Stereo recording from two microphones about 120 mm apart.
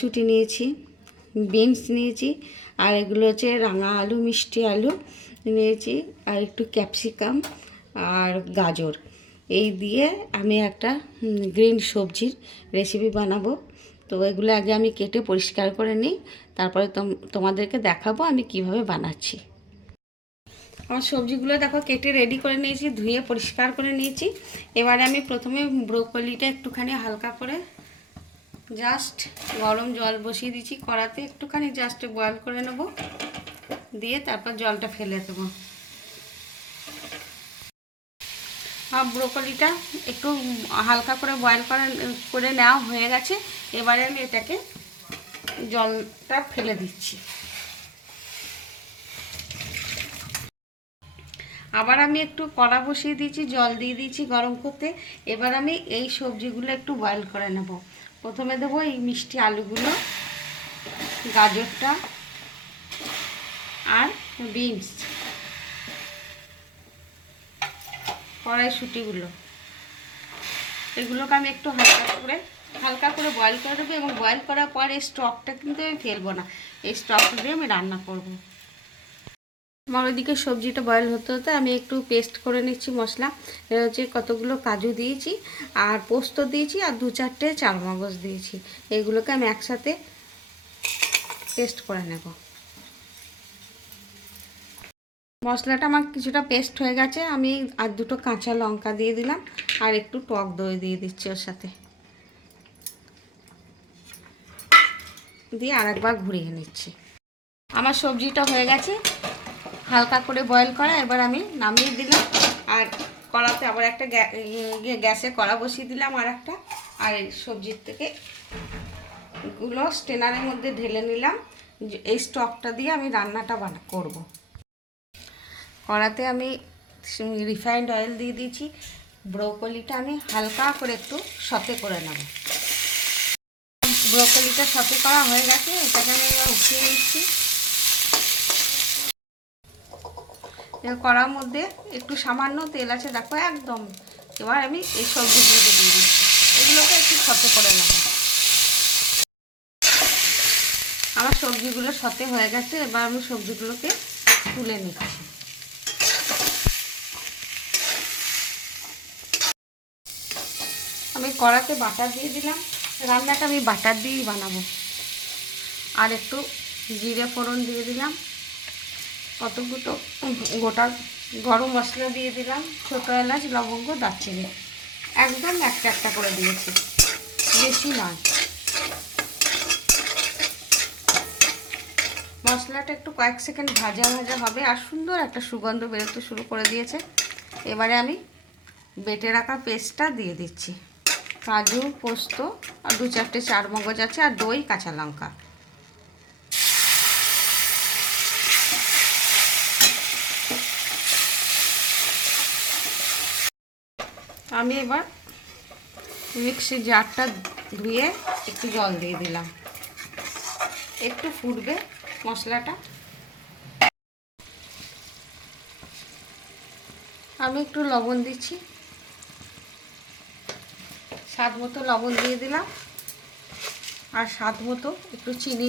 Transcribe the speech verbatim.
ছুটি নিয়েছি, বিনস নিয়েছি, আর এগুলো হচ্ছে রাঙা আলু, মিষ্টি আলু নিয়েছি, আর একটু ক্যাপসিকাম আর গাজর। এই দিয়ে আমি একটা গ্রিন সবজির রেসিপি বানাবো। তো এগুলো আগে আমি কেটে পরিষ্কার করে নিই, তারপরে তোমাদেরকে দেখাবো আমি কিভাবে বানাচ্ছি। আমার সবজিগুলো দেখো কেটে রেডি করে নিয়েছি, ধুয়ে পরিষ্কার করে নিয়েছি। এবারে আমি প্রথমে ব্রোকলিটা একটুখানি হালকা করে জাস্ট গরম জল বসিয়ে দিচ্ছি কড়াতে, একটুখানি জাস্ট বয়েল করে নেব, দিয়ে তারপর জলটা ফেলে দেবো। আর ব্রোকলিটা একটু হালকা করে বয়েল করে করে নেওয়া হয়ে গেছে। এবারে আমি এটাকে জলটা ফেলে দিচ্ছি। আবার আমি একটু কড়া বসিয়ে দিয়েছি, জল দিয়ে দিয়েছি গরম করতে। এবার আমি এই সবজিগুলো একটু বয়েল করে নেব। প্রথমে দেবো এই মিষ্টি আলুগুলো, গাজরটা আর বিনস, কড়াইশুঁটিগুলো, এগুলোকে আমি একটু হালকা করে হালকা করে বয়েল করে দেবো। এবং বয়েল করার পর এই স্টকটা কিন্তু আমি ফেলবো না, এই স্টকটা দিয়ে আমি রান্না করব। আমার ওইদিকে সবজিটা বয়েল হতে হতে আমি একটু পেস্ট করে নিচ্ছি মশলা। এটা হচ্ছে কতগুলো কাজু দিয়েছি, আর পোস্ত দিয়েছি, আর দু চারটে চালমগজ দিয়েছি। এগুলোকে আমি একসাথে পেস্ট করে নেব। মশলাটা আমার কিছুটা পেস্ট হয়ে গেছে। আমি আর দুটো কাঁচা লঙ্কা দিয়ে দিলাম, আর একটু টক দই দিয়ে দিচ্ছি ওর সাথে, দিয়ে আরেকবার ঘুরিয়ে নিচ্ছি। আমার সবজিটা হয়ে গেছে হালকা করে বয়েল করা। এবার আমি নামিয়ে দিলাম, আর কড়াতে আবার একটা গ্যাসে কড়া বসিয়ে দিলাম আর একটা, আর এই সবজির থেকে গুলো স্টেনারের মধ্যে ঢেলে নিলাম। এই স্টকটা দিয়ে আমি রান্নাটা বানা করব। কড়াতে আমি রিফাইন্ড অয়েল দিয়ে দিয়েছি। ব্রোকলিটা আমি হালকা করে একটু সতে করে নেব। ব্রোকলিটা সতে করা হয়ে গেছে, এটাকে আমি এবার উঠিয়ে নিচ্ছি। কড়ার মধ্যে একটু সামান্য তেল আছে দেখো একদম। এবার আমি এই সবজিগুলোকে দিয়ে দিচ্ছি, এগুলোকে একটু সতে করে নেব। আমার সবজিগুলো সতে হয়ে গেছে, এবার আমি সবজিগুলোকে তুলে নিচ্ছি। আমি কড়াতে বাটার দিয়ে দিলাম। রান্নাটা আমি বাটার দিয়েই বানাবো। আর একটু জিরে ফোড়ন দিয়ে দিলাম, কতগুলো গোটা গরম মশলা দিয়ে দিলাম, ছোটো এলাচ, লবঙ্গ, দারচিনি, একদম একটা একটা করে দিয়েছি, বেশি নয়। মশলাটা একটু কয়েক সেকেন্ড ভাজা ভাজা হবে, আর সুন্দর একটা সুগন্ধ বেরোতে শুরু করে দিয়েছে। এবারে আমি বেটে রাখা পেস্টটা দিয়ে দিচ্ছি। কাজু, পোস্ত, আর দু চারটে চারমগজ আছে, আর দই, কাঁচা লঙ্কা। আমি এবার মিক্সি জারটা ধুয়ে একটু জল দিয়ে দিলাম, একটু ফুটবে মশলাটা। আমি একটু লবণ দিচ্ছি, স্বাদ মতো লবণ দিয়ে দিলাম, আর স্বাদ মতো একটু চিনি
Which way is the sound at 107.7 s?
60° left (ahead or behind).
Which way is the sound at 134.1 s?
40° left (ahead or behind).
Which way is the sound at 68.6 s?
80° left.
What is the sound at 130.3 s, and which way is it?
Frying, 35° left (ahead or behind).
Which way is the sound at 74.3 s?
90° left.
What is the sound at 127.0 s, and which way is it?
A woman's voice, 35° left (ahead or behind).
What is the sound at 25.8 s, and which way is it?
Speech, 70° left (ahead or behind).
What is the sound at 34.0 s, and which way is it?
Speech, 65° left (ahead or behind).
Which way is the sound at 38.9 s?
40° left (ahead or behind).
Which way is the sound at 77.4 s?
60° left (ahead or behind).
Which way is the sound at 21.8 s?
90° left.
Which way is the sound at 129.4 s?
55° left (ahead or behind).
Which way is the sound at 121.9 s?
55° left (ahead or behind).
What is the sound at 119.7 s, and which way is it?
A woman's voice, 90° left.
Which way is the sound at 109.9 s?
40° left (ahead or behind).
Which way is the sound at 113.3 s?
55° left (ahead or behind).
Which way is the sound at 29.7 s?
90° left.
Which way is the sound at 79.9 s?
30° left (ahead or behind).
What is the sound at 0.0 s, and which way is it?
Speech, 85° left.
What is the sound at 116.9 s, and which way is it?
Speech, 70° left (ahead or behind).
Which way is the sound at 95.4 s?
45° left (ahead or behind).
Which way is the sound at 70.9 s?
60° left (ahead or behind).